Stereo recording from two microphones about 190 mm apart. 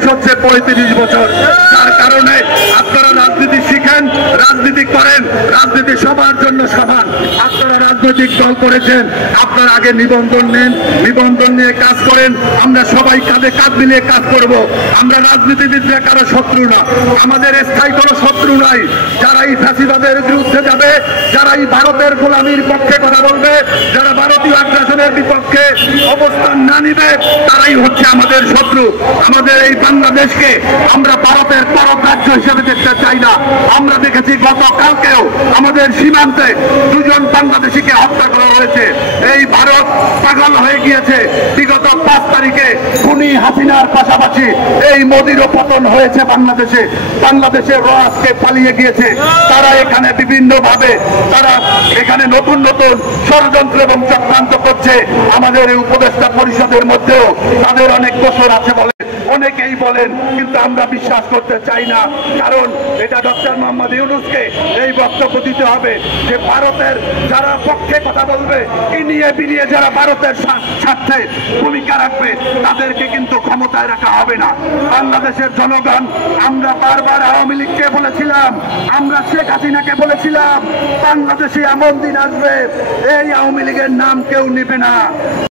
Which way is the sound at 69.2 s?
50° right (ahead or behind).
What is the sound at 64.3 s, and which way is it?
A man's voice, 50° right (ahead or behind).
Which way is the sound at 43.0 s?
45° right (ahead or behind).